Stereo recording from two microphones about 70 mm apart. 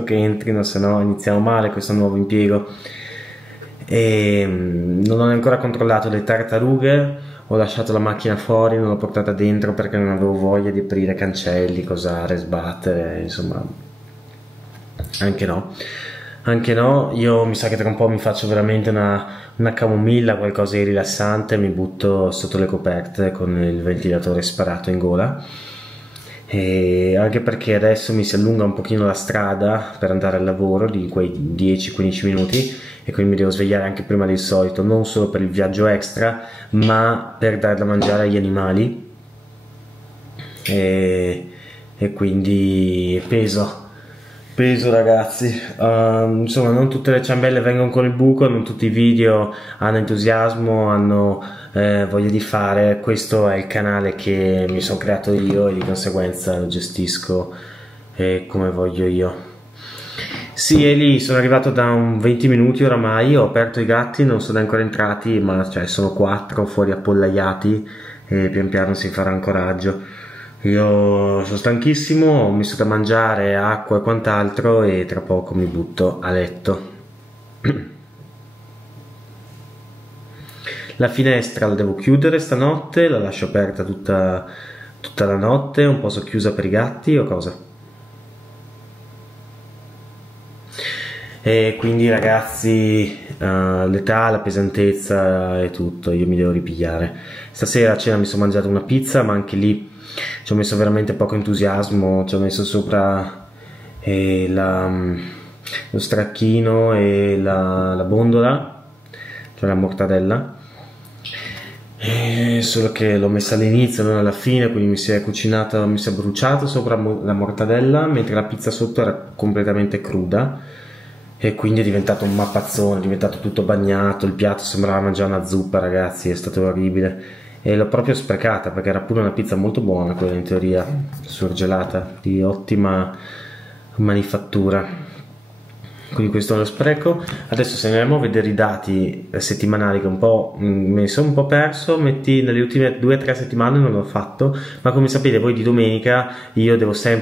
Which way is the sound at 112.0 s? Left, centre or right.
Centre.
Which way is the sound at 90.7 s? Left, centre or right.
Centre.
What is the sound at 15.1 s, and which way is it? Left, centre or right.
Speech, centre.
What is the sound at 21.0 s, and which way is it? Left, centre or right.
Speech, centre.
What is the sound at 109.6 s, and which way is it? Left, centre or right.
Speech, centre.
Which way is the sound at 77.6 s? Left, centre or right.
Centre.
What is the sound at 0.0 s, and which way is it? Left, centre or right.
Speech, centre.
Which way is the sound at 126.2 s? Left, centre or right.
Centre.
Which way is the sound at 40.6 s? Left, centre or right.
Centre.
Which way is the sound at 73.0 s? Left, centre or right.
Centre.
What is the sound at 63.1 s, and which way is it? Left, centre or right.
Speech, centre.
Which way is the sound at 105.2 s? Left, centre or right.
Centre.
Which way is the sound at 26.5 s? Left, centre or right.
Centre.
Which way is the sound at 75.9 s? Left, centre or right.
Centre.